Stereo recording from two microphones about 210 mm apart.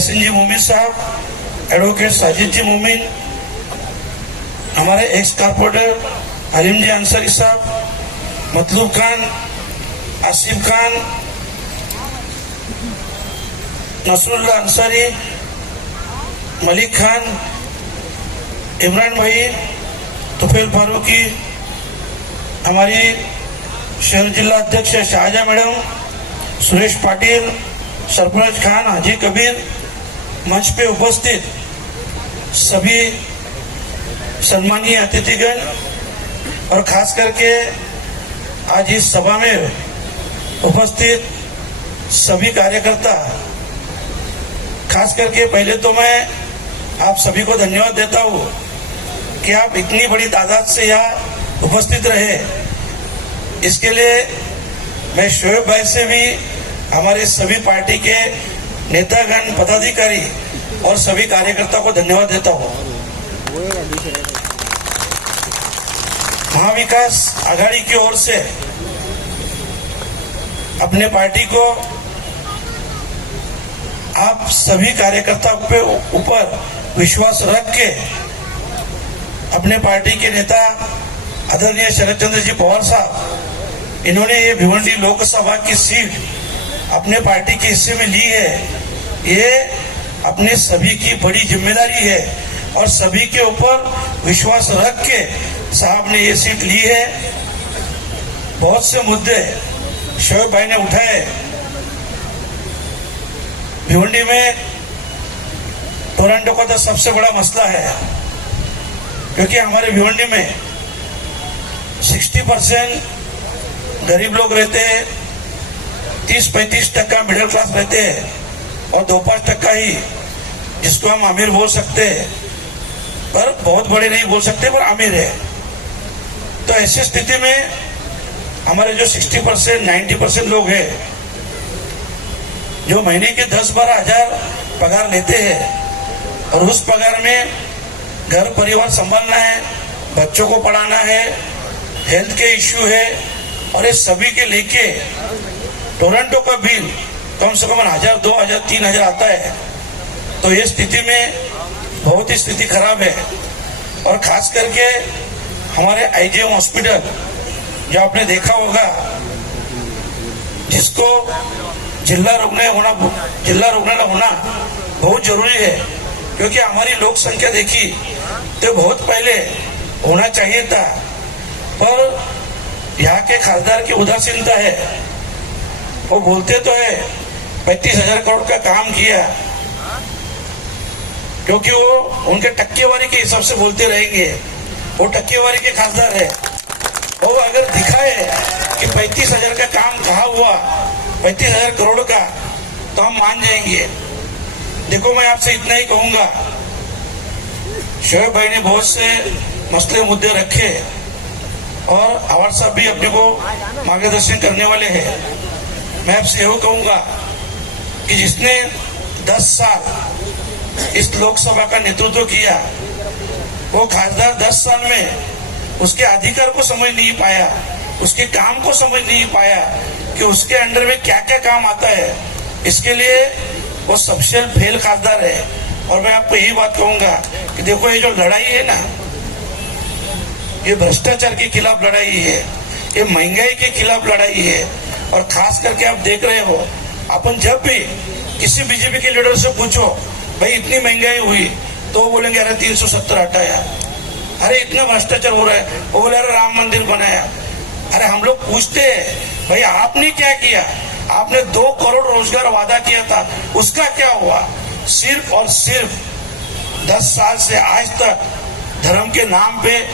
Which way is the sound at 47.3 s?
50° right (ahead or behind).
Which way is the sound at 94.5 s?
50° right (ahead or behind).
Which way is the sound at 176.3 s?
50° right (ahead or behind).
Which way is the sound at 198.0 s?
50° right (ahead or behind).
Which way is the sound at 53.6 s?
50° right (ahead or behind).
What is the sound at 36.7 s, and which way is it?
A man's voice, 50° right (ahead or behind).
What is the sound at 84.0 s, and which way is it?
A man's voice, 50° right (ahead or behind).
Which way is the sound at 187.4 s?
50° right (ahead or behind).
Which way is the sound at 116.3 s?
50° right (ahead or behind).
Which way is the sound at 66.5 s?
50° right (ahead or behind).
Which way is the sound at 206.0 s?
50° right (ahead or behind).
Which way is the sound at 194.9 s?
50° right (ahead or behind).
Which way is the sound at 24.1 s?
50° right (ahead or behind).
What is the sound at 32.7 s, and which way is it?
A man's voice, 50° right (ahead or behind).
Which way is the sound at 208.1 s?
50° right (ahead or behind).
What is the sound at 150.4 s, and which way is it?
A man's voice, 50° right (ahead or behind).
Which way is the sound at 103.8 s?
50° right (ahead or behind).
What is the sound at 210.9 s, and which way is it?
Speech, 50° right (ahead or behind).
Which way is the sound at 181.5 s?
50° right (ahead or behind).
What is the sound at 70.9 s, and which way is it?
A man's voice, 50° right (ahead or behind).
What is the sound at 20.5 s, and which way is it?
A man's voice, 45° right (ahead or behind).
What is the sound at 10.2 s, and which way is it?
Speech, 55° right (ahead or behind).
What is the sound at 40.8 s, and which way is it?
A man's voice, 50° right (ahead or behind).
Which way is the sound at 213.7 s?
50° right (ahead or behind).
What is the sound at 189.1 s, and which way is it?
Speech, 50° right (ahead or behind).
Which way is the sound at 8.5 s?
55° right (ahead or behind).